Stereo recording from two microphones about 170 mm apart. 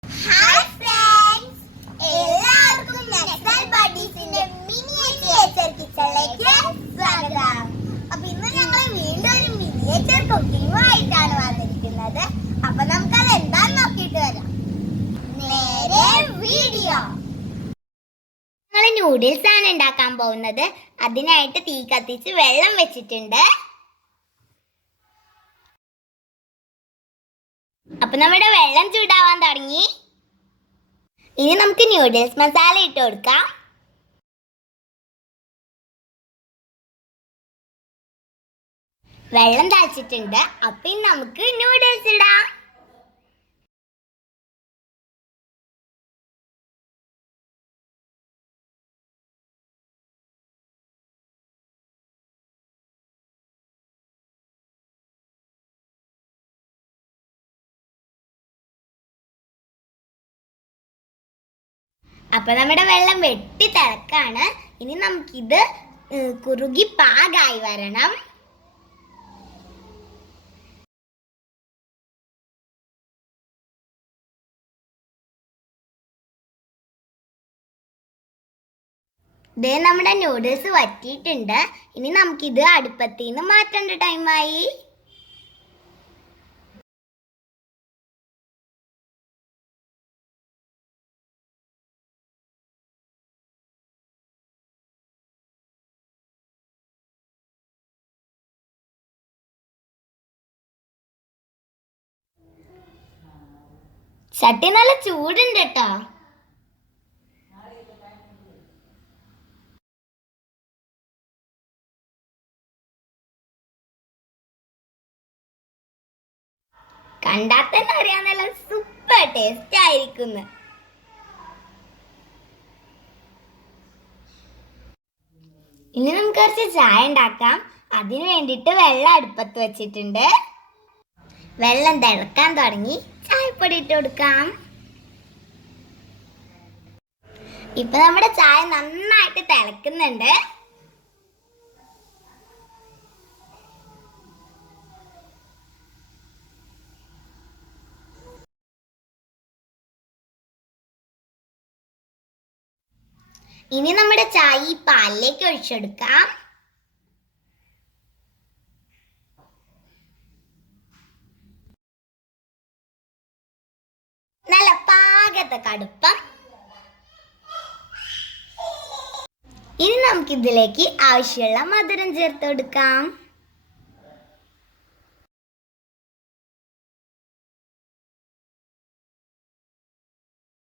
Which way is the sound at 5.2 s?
15° left (ahead or behind).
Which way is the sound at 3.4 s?
15° left (ahead or behind).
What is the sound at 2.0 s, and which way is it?
Babbling, 15° left (ahead or behind).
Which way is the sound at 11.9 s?
15° left (ahead or behind).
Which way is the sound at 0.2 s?
15° right (ahead or behind).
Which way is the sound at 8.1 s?
15° left (ahead or behind).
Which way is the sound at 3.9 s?
15° right (ahead or behind).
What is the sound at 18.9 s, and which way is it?
A child's voice, 45° left (ahead or behind).